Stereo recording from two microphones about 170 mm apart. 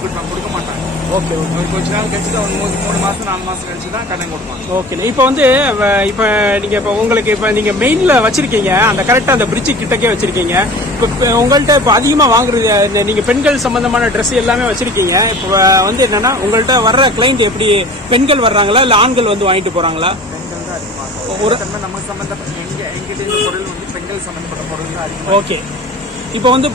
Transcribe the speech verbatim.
கொடுக்க மாட்டாங்க. Okay okay கொஞ்ச நாள் கழிச்சு தான் மூணு மூணு மாதம் நாலு மாதம் கழிச்சு தான் கடன் கொடுப்பாங்க. ஓகே இப்போ வந்து இப்போ நீங்கள் இப்போ உங்களுக்கு இப்போ நீங்கள் மெயினில் வச்சிருக்கீங்க அந்த கரெக்டாக அந்த பிரிட்ஜு கிட்டக்கே வச்சிருக்கீங்க. இப்போ உங்கள்கிட்ட இப்போ அதிகமாக வாங்குறது நீங்கள் பெண்கள் சம்பந்தமான ட்ரெஸ் எல்லாமே வச்சிருக்கீங்க. இப்போ வந்து என்னன்னா உங்கள்கிட்ட வர்ற கிளைண்ட் எப்படி பெண்கள் வர்றாங்களா இல்லை ஆண்கள் வந்து வாங்கிட்டு போகிறாங்களா? பெண்கள் தான் அதிகமாக ஒரு நமக்கு சம்பந்தப்பட்ட எங்கள் எங்கிட்ட பொருள் வந்து பெண்கள் சம்பந்தப்பட்ட பொருள் தான் அதிகம். ஓகே இப்போ வந்து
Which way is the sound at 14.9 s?
15° right (ahead or behind).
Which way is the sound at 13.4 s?
5° right (ahead or behind).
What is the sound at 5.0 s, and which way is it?
Speech, 10° right (ahead or behind).